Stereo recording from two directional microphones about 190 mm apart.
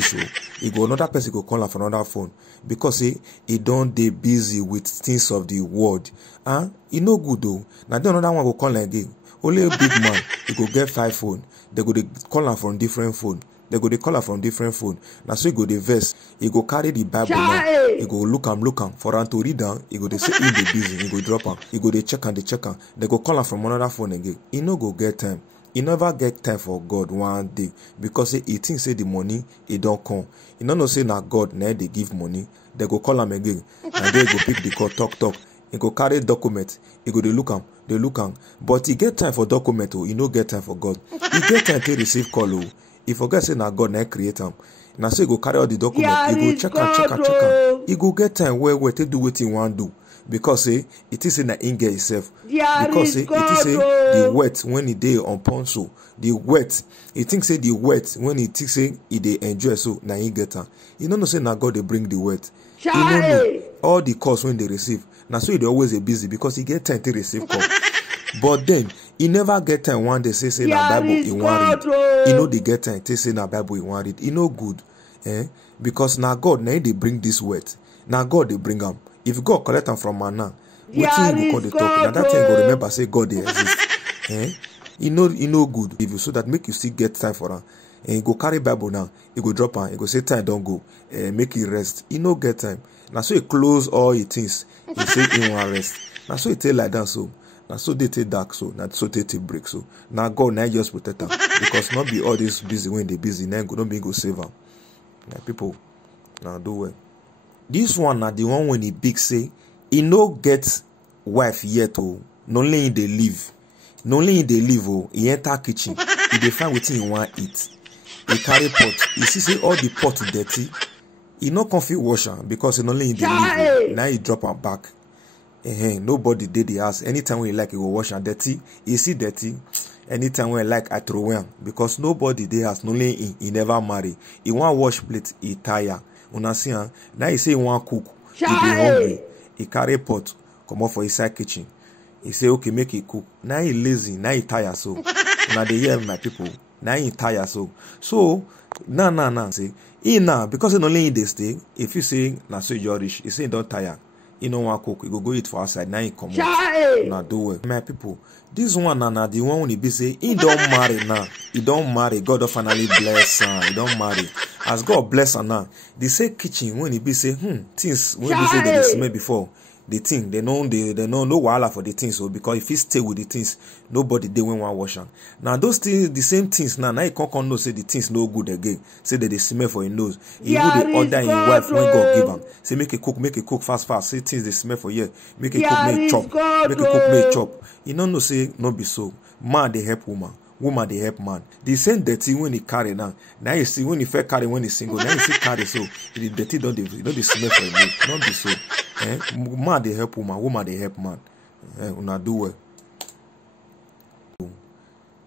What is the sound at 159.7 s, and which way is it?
Speech, 25° left (ahead or behind).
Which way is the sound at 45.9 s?
Centre (ahead or behind).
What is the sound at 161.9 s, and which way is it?
Speech, 20° left (ahead or behind).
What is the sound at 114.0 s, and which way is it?
Speech, 25° left (ahead or behind).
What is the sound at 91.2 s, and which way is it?
Speech, 15° left (ahead or behind).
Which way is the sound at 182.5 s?
15° left (ahead or behind).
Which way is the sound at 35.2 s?
20° left (ahead or behind).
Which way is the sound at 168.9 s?
10° left (ahead or behind).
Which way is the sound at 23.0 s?
25° left (ahead or behind).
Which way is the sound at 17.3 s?
Centre (ahead or behind).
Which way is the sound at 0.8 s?
20° left (ahead or behind).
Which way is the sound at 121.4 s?
15° left (ahead or behind).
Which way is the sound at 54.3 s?
20° left (ahead or behind).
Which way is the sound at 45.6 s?
20° left (ahead or behind).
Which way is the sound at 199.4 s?
10° left (ahead or behind).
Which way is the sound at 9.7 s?
Centre (ahead or behind).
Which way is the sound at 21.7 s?
20° left (ahead or behind).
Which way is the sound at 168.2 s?
Centre (ahead or behind).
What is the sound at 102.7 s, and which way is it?
Speech, 15° left (ahead or behind).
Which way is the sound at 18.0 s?
20° left (ahead or behind).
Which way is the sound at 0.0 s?
Centre (ahead or behind).